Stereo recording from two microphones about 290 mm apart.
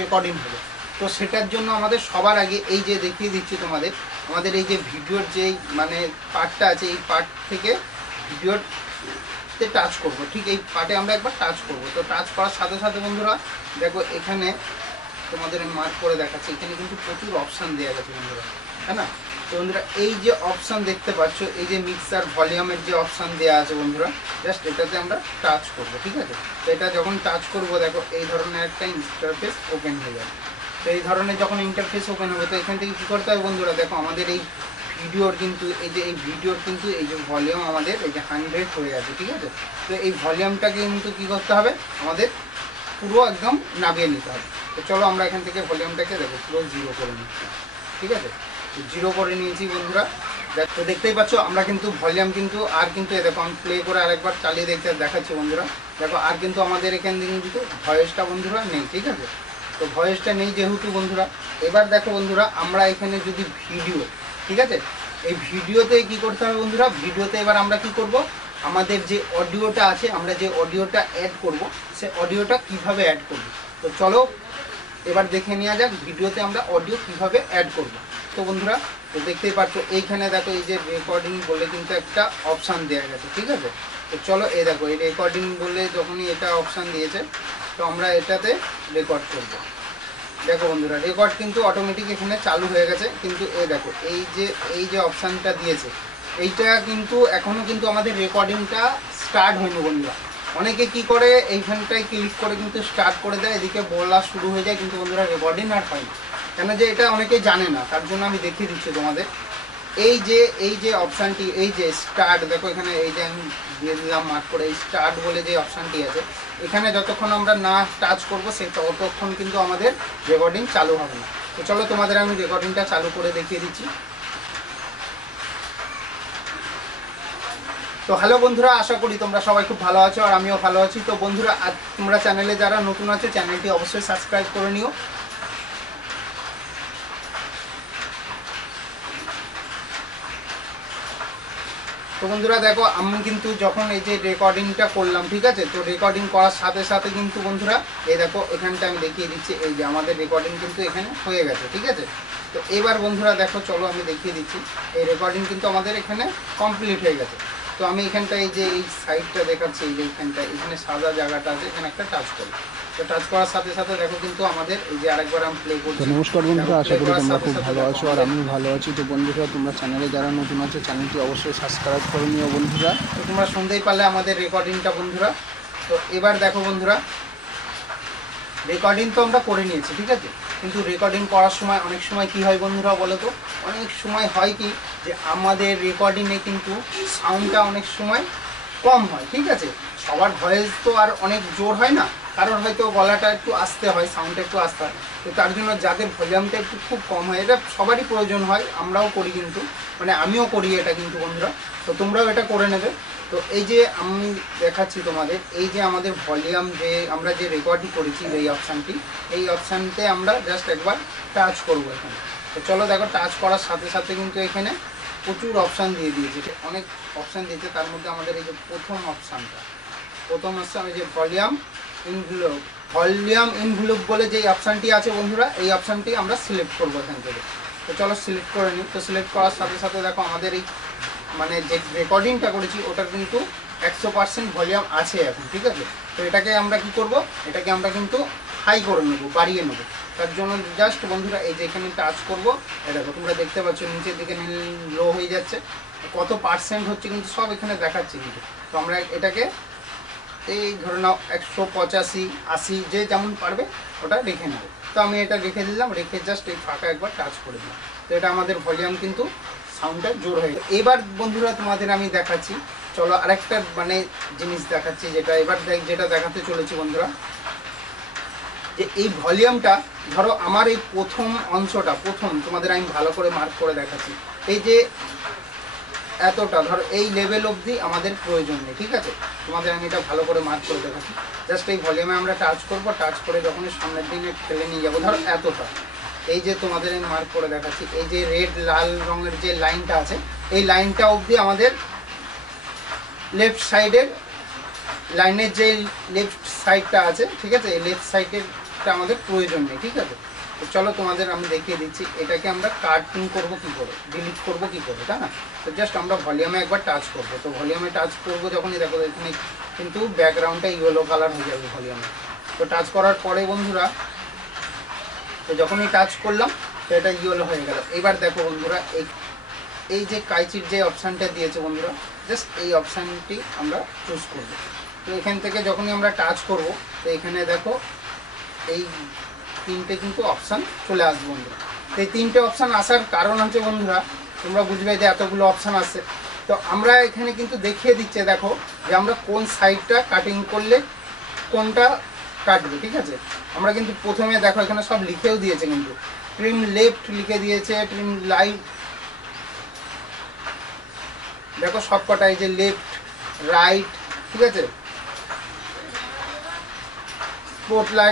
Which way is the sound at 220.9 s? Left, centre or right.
Centre.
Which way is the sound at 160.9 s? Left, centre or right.
Centre.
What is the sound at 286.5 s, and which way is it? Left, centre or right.
Speech, centre.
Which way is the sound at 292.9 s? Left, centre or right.
Centre.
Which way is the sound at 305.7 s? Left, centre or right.
Centre.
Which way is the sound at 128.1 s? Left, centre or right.
Centre.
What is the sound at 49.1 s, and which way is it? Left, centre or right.
Speech, centre.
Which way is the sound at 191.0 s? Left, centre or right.
Centre.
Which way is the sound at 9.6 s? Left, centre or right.
Centre.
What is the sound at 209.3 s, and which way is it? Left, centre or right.
Speech, centre.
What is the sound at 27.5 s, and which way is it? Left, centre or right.
Speech, centre.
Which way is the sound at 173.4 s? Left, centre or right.
Centre.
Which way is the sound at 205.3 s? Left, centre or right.
Centre.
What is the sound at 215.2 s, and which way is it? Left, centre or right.
Speech, centre.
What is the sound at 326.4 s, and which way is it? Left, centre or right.
Speech, centre.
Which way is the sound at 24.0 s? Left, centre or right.
Centre.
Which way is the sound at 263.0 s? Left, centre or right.
Centre.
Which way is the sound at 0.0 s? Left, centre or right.
Centre.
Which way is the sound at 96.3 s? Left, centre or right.
Centre.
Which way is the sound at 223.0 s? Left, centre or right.
Centre.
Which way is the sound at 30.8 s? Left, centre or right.
Centre.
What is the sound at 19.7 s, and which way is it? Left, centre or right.
Speech, centre.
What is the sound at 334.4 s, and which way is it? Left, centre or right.
Speech, centre.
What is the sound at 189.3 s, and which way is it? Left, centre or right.
Speech, centre.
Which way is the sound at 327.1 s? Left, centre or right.
Centre.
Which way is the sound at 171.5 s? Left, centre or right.
Centre.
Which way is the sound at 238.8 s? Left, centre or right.
Centre.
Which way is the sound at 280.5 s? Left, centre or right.
Centre.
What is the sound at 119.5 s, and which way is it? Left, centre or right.
Speech, centre.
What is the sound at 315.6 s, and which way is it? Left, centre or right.
Speech, centre.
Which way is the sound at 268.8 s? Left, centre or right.
Centre.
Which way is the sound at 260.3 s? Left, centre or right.
Centre.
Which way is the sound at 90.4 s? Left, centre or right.
Centre.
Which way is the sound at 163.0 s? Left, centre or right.
Centre.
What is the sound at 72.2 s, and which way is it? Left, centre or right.
Speech, centre.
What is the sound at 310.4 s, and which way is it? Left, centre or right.
Speech, centre.